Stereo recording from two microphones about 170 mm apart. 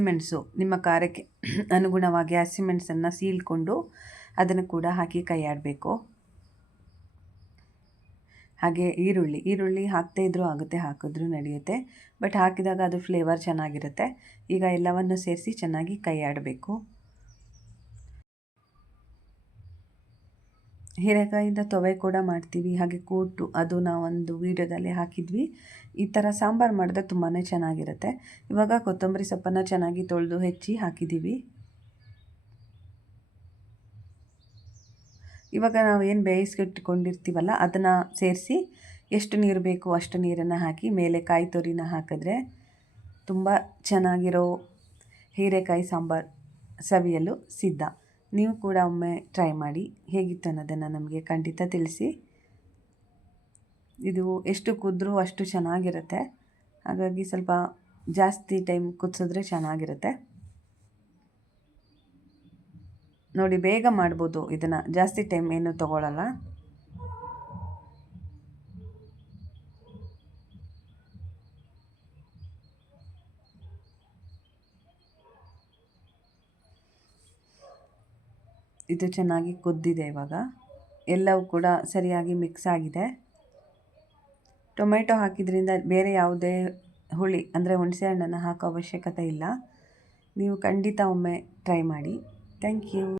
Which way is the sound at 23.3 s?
15° right (ahead or behind).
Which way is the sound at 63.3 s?
15° right (ahead or behind).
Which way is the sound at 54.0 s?
15° right (ahead or behind).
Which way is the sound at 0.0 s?
15° right (ahead or behind).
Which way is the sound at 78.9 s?
15° right (ahead or behind).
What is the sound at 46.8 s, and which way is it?
Speech, 15° right (ahead or behind).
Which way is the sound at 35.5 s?
15° right (ahead or behind).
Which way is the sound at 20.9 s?
15° right (ahead or behind).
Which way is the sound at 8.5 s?
15° right (ahead or behind).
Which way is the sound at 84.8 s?
15° right (ahead or behind).